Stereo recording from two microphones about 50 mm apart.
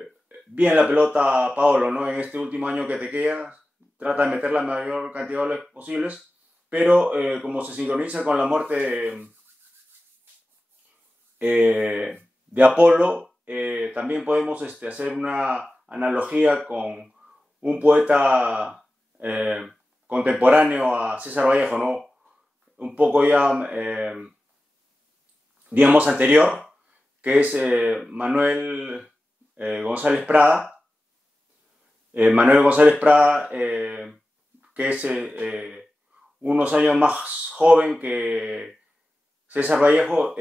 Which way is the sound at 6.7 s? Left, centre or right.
Right.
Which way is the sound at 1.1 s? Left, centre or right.
Right.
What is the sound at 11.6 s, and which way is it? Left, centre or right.
Speech, centre.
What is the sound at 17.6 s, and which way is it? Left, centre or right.
Speech, right.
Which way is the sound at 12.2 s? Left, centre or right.
Right.